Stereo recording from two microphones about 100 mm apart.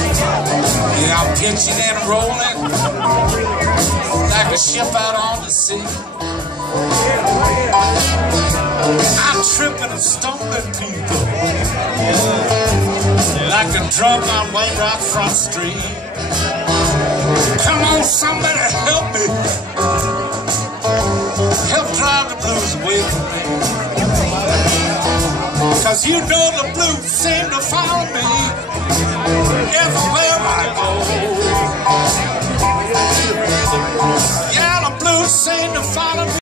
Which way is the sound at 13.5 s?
45° right (ahead or behind).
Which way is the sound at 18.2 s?
45° right (ahead or behind).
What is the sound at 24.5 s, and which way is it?
Music, 40° right (ahead or behind).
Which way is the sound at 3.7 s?
45° right (ahead or behind).